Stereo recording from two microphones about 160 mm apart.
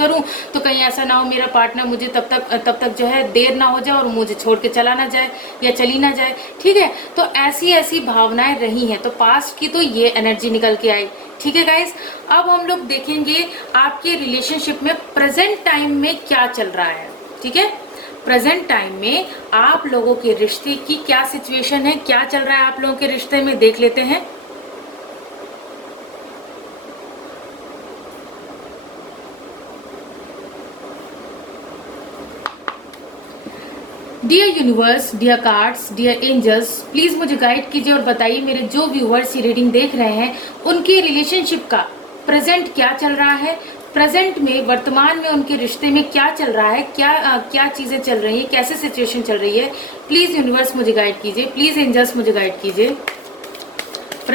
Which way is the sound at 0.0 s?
60° left (ahead or behind).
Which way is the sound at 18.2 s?
70° left (ahead or behind).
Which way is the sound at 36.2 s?
60° left (ahead or behind).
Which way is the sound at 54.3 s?
65° left (ahead or behind).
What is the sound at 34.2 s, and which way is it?
A woman's voice, 60° left (ahead or behind).